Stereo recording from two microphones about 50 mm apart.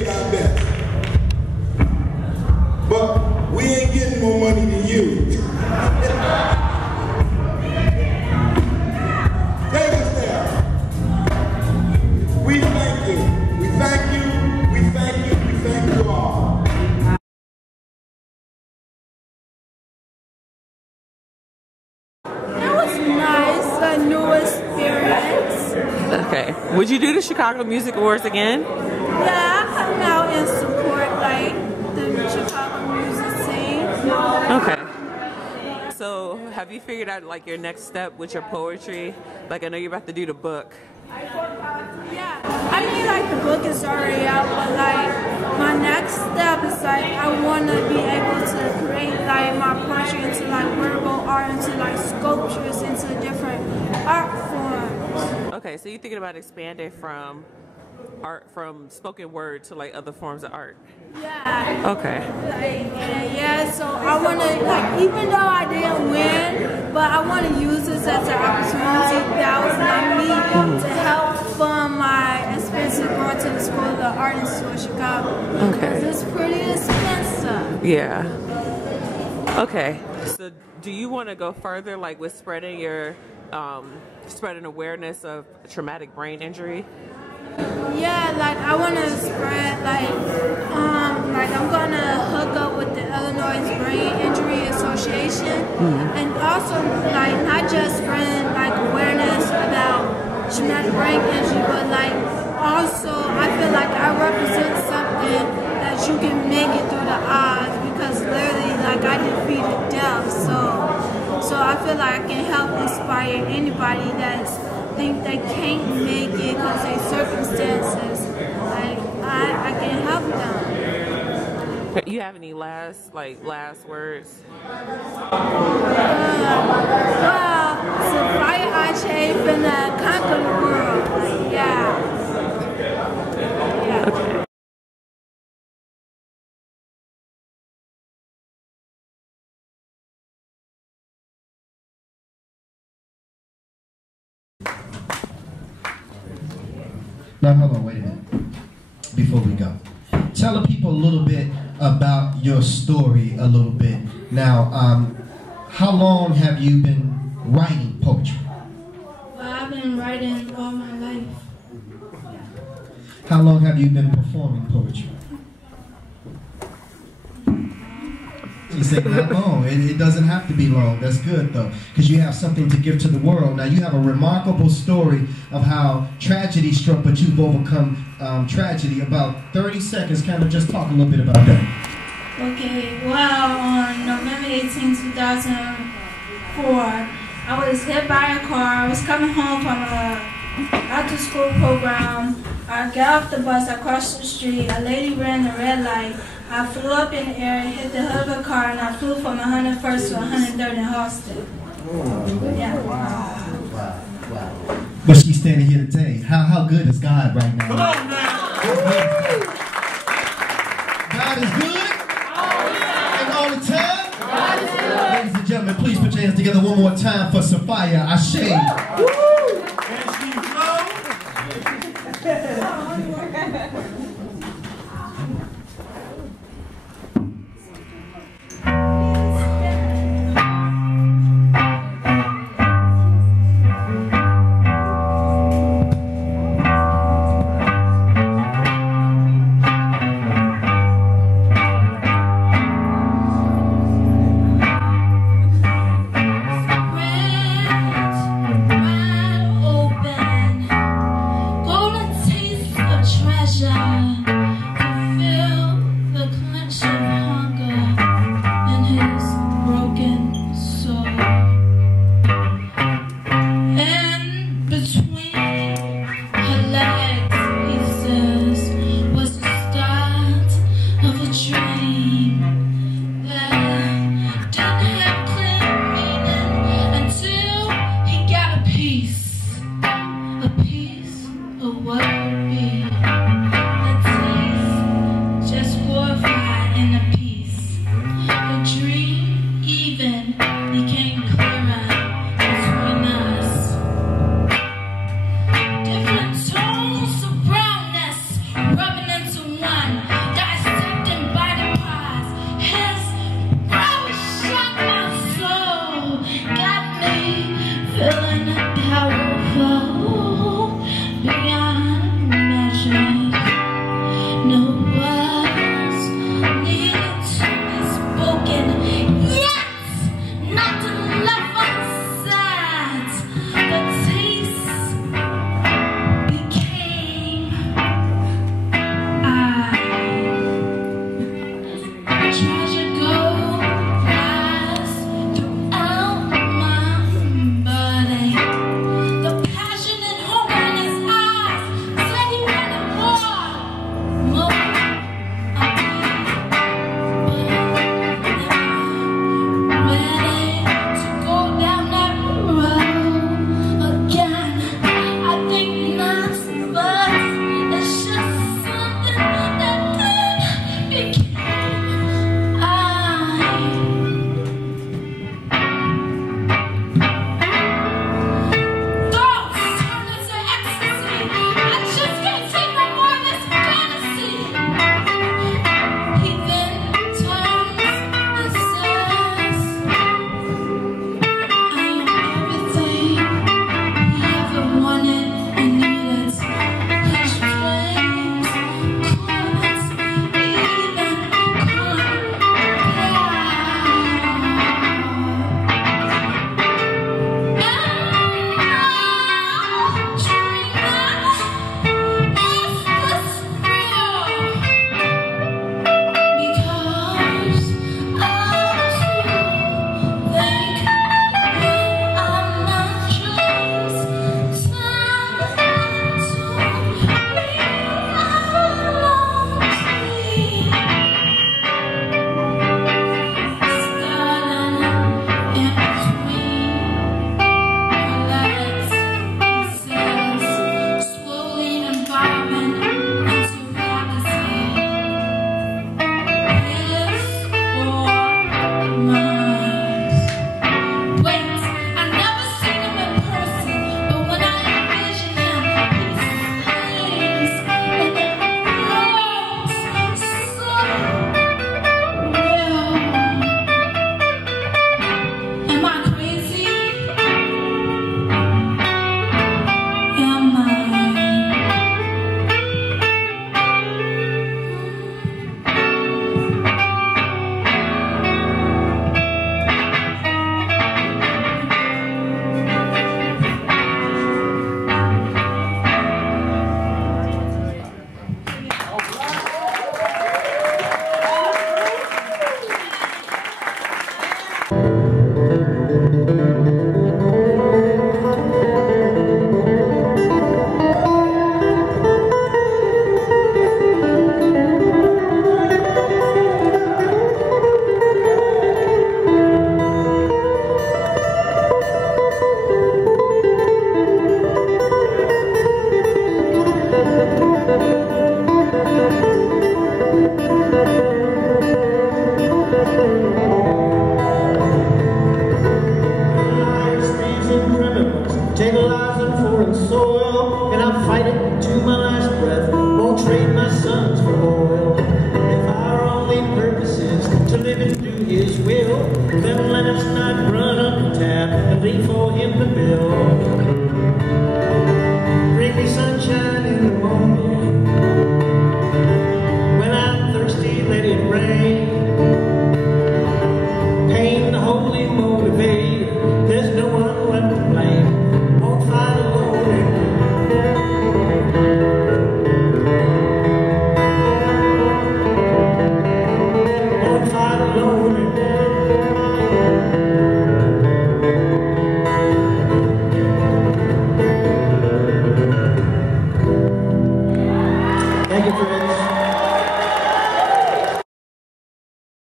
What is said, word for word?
But we ain't getting more money than you. Take us there. We thank you. We thank you. We thank you. We thank you all. That was nice. A new experience. Okay. Would you do the Chicago Music Awards again? Yeah, I come out and support like the Chicago music scene. Okay. So, have you figured out like your next step with your poetry? Like, I know you're about to do the book. Yeah, I mean like the book is already out, but like my next step is like I want to be able to create like my poetry into like verbal art, into like sculptures, into different art forms. Okay, so you're thinking about expanding from art, from spoken word to like other forms of art? Yeah. Okay. Like, yeah, yeah, so I want to, like, even though I didn't win, but I want to use this as an opportunity that was not me mm-hmm. to help fund my expensive going to the School of the Art Institute of Chicago. Okay. Because it's pretty expensive. Yeah. Okay. So do you want to go further, like with spreading your, um, spreading awareness of traumatic brain injury? Yeah, like I want to spread like um like I'm gonna hook up with the Illinois Brain Injury Association mm-hmm. and also like not just spreading like awareness about traumatic brain injury, but like also I feel like I represent something that you can make it through the odds, because literally like I defeated death, so so I feel like I can help inspire anybody that's think they can't make it because their circumstances, like I, I can help them. You have any last like last words? Uh, well, Sophia Ache finna conquer the world. Yeah. Yeah. Okay. Now, hold on, wait a minute, before we go. Tell the people a little bit about your story a little bit. Now, um, how long have you been writing poetry? Well, I've been writing all my life. How long have you been performing poetry? You said not long. It, it doesn't have to be long. That's good, though, because you have something to give to the world. Now, you have a remarkable story of how tragedy struck, but you've overcome um, tragedy. About thirty seconds, kind of just talk a little bit about that. Okay, well, on November eighteenth, two thousand four, I was hit by a car. I was coming home from a after-school program. I got off the bus, I crossed the street. A lady ran the red light. I flew up in the air, hit the hood of a car, and I flew from one hundred first to one hundred third in Halsted. Yeah. Wow. Wow. Wow. But she's standing here today. How how good is God right now? Come on, man. God is good. And all the time. God is good. Ladies and gentlemen, please put your hands together one more time for Sophia Ache.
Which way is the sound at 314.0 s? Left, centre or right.
Left.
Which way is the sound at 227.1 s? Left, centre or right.
Centre.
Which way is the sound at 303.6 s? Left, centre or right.
Left.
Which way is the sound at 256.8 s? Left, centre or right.
Centre.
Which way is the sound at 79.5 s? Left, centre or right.
Centre.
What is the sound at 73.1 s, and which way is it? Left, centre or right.
A woman's voice, centre.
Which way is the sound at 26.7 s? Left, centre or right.
Centre.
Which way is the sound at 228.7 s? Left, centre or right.
Centre.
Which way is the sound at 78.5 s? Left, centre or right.
Left.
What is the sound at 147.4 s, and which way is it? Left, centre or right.
Speech, centre.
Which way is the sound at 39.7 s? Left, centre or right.
Centre.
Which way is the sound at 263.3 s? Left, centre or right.
Centre.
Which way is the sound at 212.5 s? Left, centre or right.
Centre.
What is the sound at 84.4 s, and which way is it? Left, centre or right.
Speech, centre.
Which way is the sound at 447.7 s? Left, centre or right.
Left.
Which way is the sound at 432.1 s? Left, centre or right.
Centre.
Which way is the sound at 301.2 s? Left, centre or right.
Left.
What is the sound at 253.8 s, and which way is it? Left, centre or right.
Music, centre.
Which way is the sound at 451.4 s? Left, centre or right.
Centre.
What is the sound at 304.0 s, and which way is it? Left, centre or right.
Music, centre.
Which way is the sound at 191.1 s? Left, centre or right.
Centre.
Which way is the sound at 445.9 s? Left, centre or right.
Centre.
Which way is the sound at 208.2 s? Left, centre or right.
Centre.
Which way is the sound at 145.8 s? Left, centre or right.
Centre.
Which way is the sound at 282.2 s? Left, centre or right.
Centre.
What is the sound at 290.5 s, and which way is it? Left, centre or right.
Music, left.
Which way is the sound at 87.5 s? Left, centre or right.
Centre.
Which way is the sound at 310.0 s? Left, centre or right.
Left.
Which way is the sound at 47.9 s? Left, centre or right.
Centre.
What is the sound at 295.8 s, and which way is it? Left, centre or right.
Music, left.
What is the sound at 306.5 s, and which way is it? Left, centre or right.
Music, left.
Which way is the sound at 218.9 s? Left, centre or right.
Right.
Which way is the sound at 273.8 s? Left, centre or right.
Left.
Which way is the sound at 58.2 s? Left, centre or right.
Centre.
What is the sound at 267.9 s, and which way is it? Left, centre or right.
Music, left.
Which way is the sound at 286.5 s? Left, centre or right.
Left.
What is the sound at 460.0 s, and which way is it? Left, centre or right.
Music, left.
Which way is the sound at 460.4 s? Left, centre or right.
Centre.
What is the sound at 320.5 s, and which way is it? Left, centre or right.
Music, centre.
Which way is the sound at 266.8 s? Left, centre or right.
Centre.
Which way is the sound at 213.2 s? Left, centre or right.
Centre.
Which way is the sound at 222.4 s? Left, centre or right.
Centre.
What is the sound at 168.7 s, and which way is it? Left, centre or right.
A man's voice, centre.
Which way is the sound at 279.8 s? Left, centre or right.
Centre.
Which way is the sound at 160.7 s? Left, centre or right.
Centre.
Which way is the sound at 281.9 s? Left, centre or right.
Centre.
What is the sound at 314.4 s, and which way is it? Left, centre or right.
Music, centre.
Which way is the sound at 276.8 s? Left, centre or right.
Left.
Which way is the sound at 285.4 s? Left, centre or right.
Left.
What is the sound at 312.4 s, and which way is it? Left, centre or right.
Music, centre.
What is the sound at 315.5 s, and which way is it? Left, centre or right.
Music, centre.